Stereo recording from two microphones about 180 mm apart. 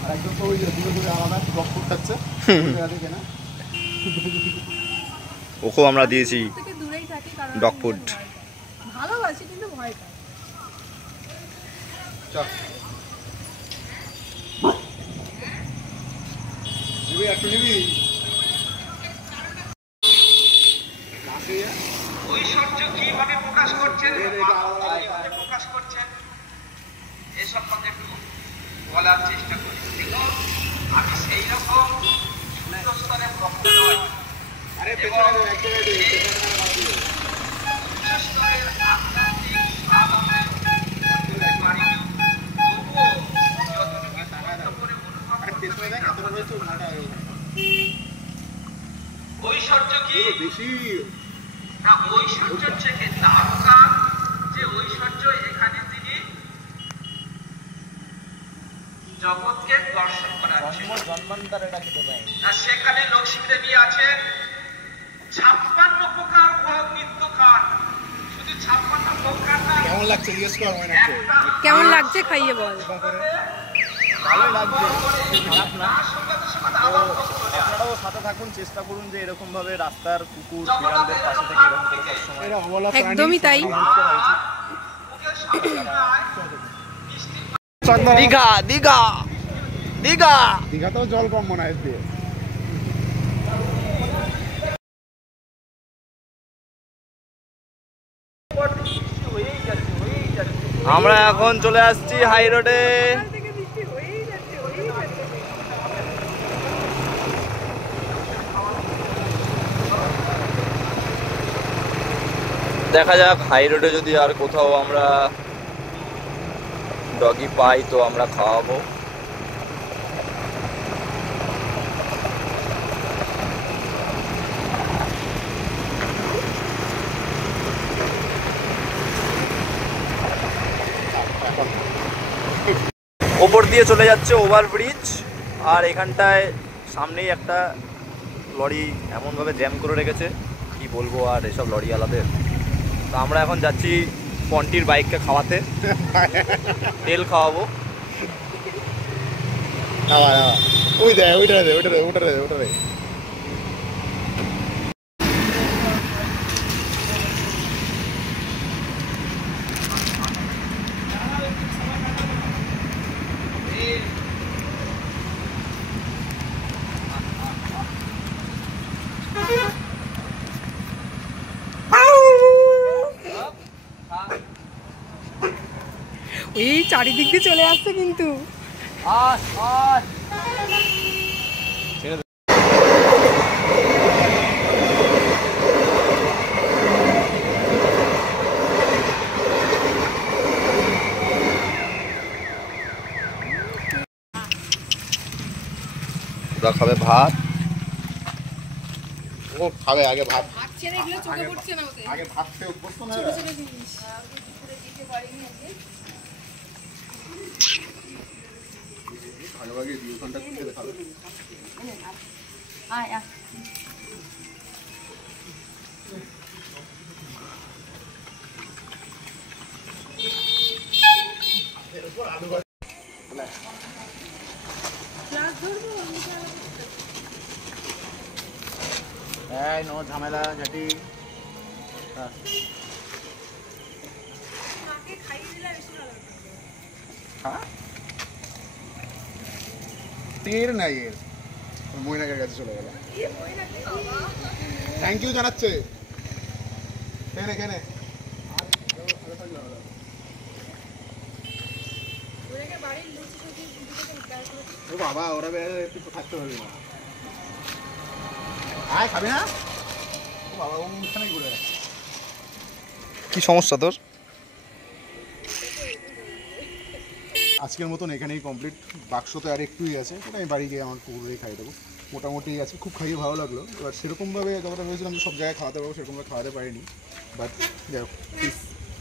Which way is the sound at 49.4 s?
50° right (ahead or behind).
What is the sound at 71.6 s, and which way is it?
Speech, 10° right (ahead or behind).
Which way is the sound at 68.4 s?
85° right.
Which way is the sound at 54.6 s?
60° right (ahead or behind).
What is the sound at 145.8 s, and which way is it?
Speech, 50° right (ahead or behind).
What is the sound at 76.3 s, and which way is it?
Speech, 20° right (ahead or behind).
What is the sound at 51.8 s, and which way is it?
Speech, 60° right (ahead or behind).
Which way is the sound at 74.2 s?
20° right (ahead or behind).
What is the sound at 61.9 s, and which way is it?
Speech, 70° right (ahead or behind).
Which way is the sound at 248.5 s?
15° left (ahead or behind).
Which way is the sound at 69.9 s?
50° right (ahead or behind).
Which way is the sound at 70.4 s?
55° right (ahead or behind).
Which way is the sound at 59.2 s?
55° right (ahead or behind).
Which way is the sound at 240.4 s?
5° right (ahead or behind).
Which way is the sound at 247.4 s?
15° right (ahead or behind).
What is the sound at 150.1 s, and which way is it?
Speech, 45° right (ahead or behind).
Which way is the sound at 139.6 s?
5° right (ahead or behind).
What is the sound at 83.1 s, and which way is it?
Speech, 30° right (ahead or behind).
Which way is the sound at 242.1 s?
20° right (ahead or behind).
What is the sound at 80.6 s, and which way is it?
Speech, 25° right (ahead or behind).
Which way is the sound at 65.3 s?
85° right.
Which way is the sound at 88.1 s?
10° right (ahead or behind).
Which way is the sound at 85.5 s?
10° right (ahead or behind).